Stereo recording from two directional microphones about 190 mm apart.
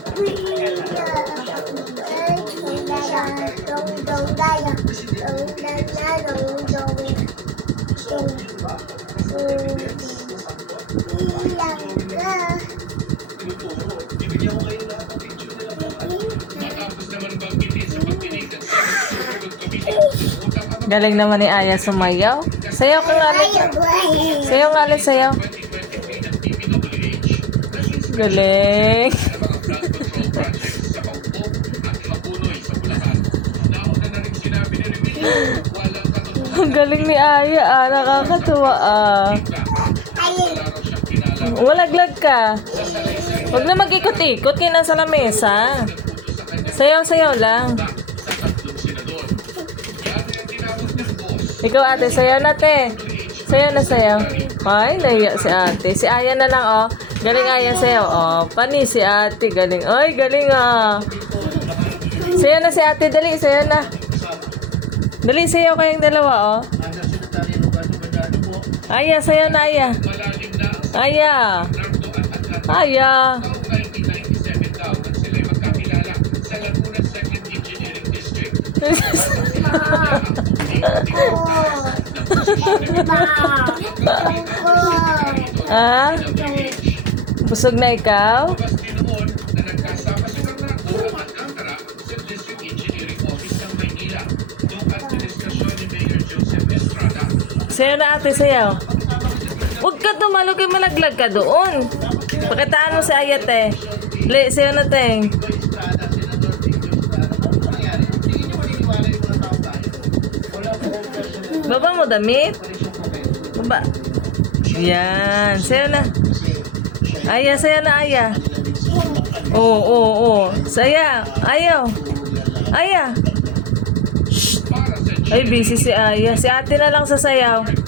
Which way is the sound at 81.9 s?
25° left (ahead or behind).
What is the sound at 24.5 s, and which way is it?
Speech, 20° left (ahead or behind).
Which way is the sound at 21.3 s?
15° left (ahead or behind).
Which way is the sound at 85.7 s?
20° left (ahead or behind).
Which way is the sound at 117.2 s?
45° left (ahead or behind).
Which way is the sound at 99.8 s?
45° left (ahead or behind).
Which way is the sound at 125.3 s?
40° left (ahead or behind).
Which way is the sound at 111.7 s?
45° left (ahead or behind).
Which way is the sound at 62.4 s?
20° left (ahead or behind).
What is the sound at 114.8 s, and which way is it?
Speech, 50° left (ahead or behind).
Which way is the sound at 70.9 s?
30° left (ahead or behind).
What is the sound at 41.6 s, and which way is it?
Speech, 20° left (ahead or behind).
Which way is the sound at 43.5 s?
20° left (ahead or behind).